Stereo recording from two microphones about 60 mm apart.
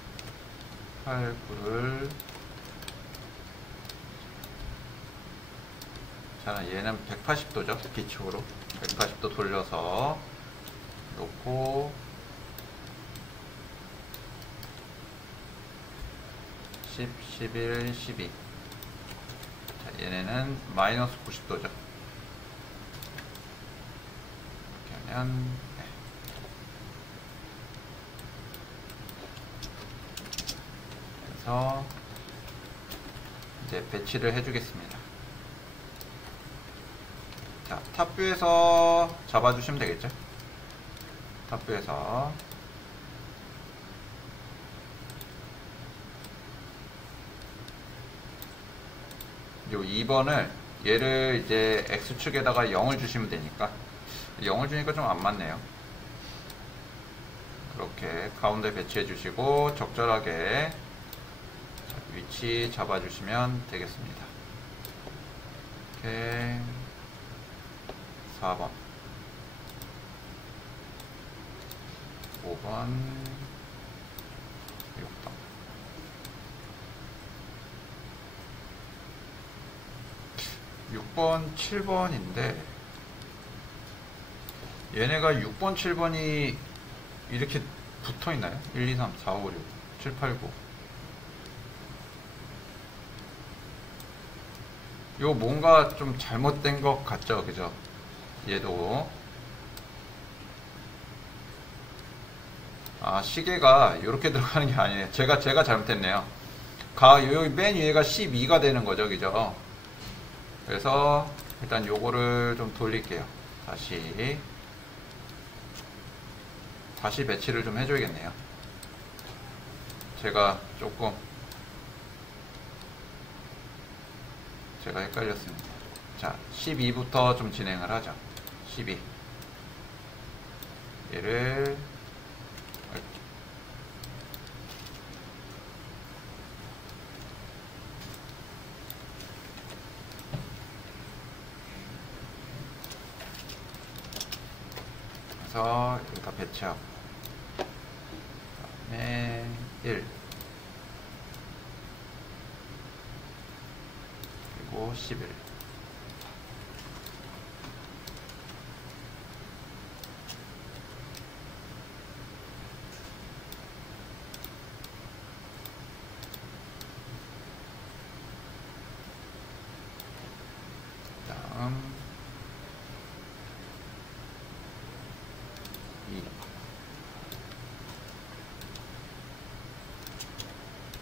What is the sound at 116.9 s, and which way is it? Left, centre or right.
Speech, centre.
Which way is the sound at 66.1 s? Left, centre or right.
Centre.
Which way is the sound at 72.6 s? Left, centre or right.
Centre.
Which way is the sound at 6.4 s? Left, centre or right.
Centre.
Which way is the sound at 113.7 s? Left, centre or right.
Centre.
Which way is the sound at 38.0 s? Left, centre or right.
Centre.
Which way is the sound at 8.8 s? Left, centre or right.
Centre.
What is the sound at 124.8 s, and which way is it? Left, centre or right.
Speech, centre.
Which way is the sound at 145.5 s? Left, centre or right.
Centre.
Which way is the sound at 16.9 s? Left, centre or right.
Centre.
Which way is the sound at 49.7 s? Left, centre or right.
Centre.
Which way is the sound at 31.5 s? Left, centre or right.
Centre.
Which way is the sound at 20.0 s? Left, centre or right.
Centre.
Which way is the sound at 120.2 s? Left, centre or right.
Centre.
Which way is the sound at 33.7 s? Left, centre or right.
Centre.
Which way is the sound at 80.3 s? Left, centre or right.
Centre.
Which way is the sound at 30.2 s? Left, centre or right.
Centre.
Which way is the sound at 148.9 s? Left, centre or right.
Centre.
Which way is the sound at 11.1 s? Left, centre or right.
Centre.